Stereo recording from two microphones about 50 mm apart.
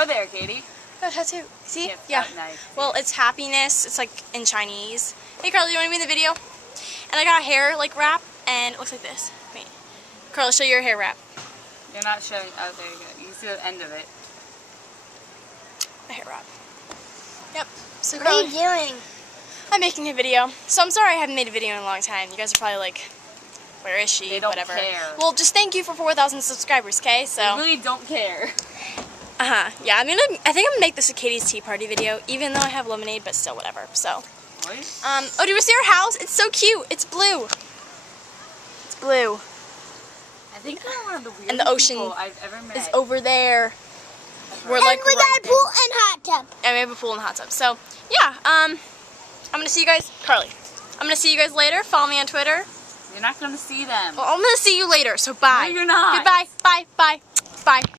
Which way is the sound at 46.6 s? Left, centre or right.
Centre.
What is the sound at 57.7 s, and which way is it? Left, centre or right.
Speech, centre.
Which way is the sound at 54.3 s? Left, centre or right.
Centre.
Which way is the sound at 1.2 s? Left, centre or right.
Centre.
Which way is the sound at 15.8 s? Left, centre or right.
Centre.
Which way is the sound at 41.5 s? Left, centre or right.
Centre.